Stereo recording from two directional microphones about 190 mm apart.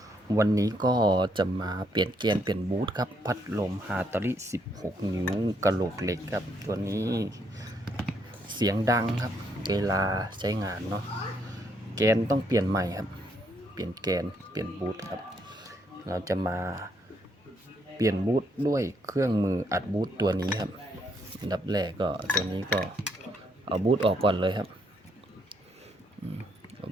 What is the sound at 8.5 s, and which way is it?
Speech, 20° right (ahead or behind).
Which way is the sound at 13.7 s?
20° right (ahead or behind).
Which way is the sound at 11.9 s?
15° right (ahead or behind).